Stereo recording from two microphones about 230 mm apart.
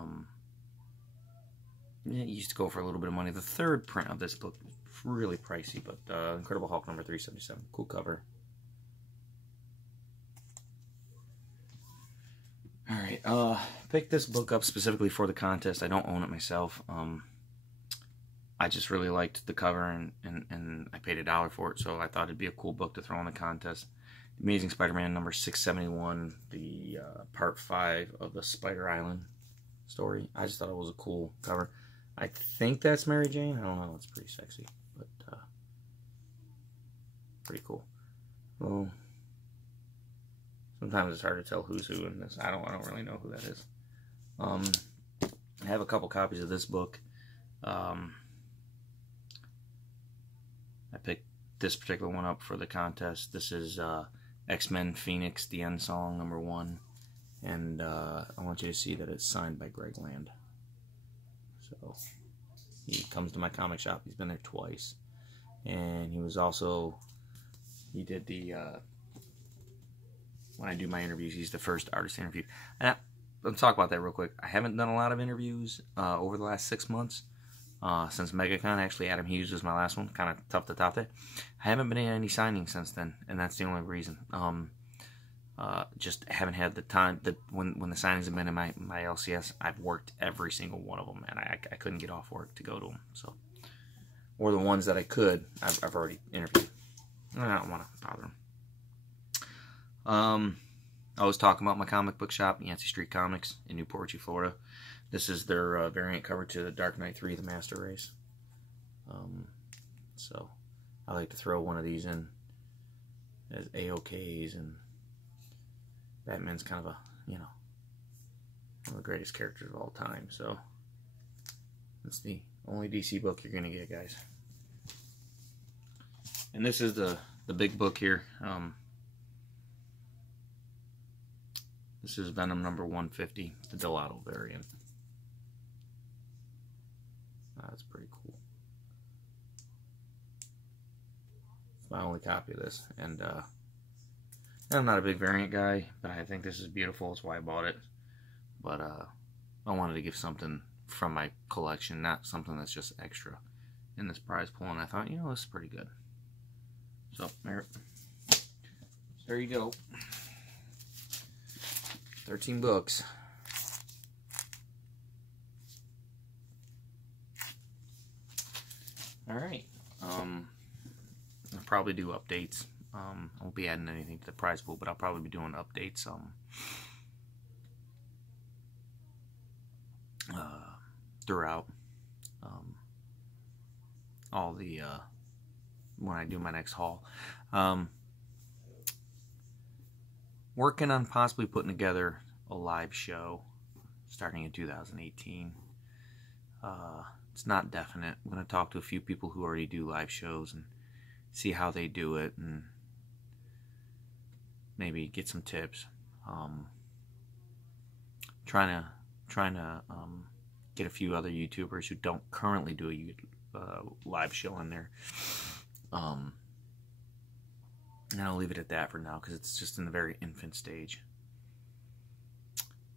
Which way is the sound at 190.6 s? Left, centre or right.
Centre.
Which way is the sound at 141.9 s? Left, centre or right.
Centre.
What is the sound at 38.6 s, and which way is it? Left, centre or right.
Speech, centre.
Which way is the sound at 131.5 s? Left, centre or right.
Centre.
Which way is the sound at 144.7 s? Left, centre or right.
Centre.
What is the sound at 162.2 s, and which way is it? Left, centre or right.
Speech, centre.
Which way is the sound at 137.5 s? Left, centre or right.
Centre.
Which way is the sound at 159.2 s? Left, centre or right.
Centre.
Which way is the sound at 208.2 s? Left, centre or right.
Centre.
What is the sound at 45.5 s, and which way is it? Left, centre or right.
Speech, centre.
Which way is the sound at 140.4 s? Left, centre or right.
Centre.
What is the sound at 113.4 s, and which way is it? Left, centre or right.
Speech, centre.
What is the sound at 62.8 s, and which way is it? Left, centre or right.
Speech, right.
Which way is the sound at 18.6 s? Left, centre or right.
Centre.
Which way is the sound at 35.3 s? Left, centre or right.
Centre.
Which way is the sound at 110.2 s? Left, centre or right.
Centre.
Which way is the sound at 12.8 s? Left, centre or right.
Centre.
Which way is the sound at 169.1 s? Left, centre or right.
Centre.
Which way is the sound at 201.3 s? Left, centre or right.
Centre.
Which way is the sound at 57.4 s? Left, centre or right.
Centre.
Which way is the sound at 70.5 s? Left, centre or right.
Centre.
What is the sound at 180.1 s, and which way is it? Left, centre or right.
Clicking, centre.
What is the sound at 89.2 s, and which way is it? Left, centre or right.
Speech, centre.